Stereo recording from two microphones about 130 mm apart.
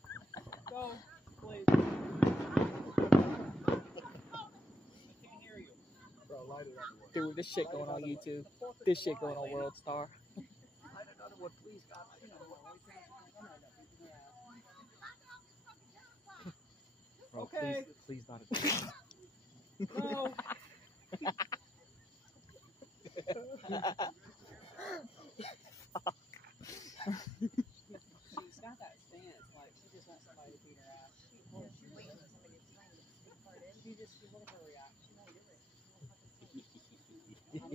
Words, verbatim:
Go, please. I can't hear you. Bro, light it up. Dude, this shit going on YouTube. This shit going on World Star. Light another one, please, God. Bro, okay. Please, please not a No. She's got that stance, like she just wants somebody to beat her ass. She, well, she waiting for somebody to explain the part in. She just, she's looking for a reaction.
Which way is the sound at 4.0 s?
35° left (ahead or behind).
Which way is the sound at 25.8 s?
25° left (ahead or behind).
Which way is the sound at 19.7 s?
20° left (ahead or behind).